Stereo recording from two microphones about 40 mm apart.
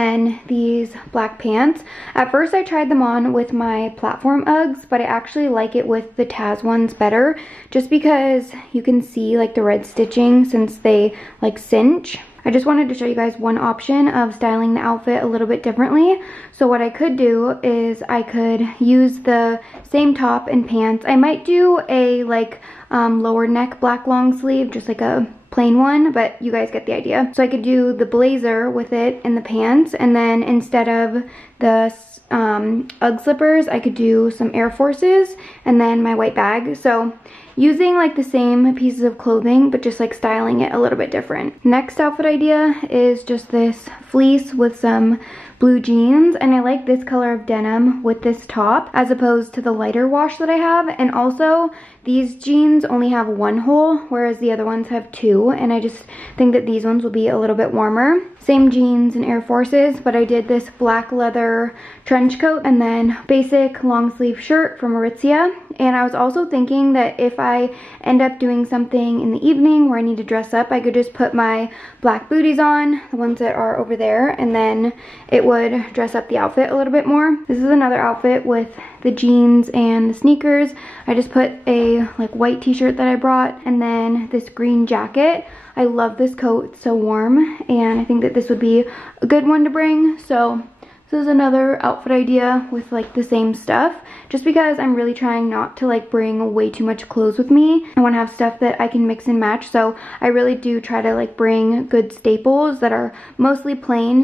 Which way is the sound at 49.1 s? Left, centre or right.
Left.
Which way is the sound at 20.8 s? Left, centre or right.
Left.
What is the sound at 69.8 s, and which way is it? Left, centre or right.
A woman's voice, centre.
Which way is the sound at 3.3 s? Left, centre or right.
Left.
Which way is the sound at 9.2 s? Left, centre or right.
Centre.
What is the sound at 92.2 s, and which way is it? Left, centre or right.
A woman's voice, left.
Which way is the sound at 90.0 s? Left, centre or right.
Left.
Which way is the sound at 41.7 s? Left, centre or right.
Left.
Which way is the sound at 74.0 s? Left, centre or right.
Left.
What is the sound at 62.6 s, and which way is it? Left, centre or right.
A woman's voice, left.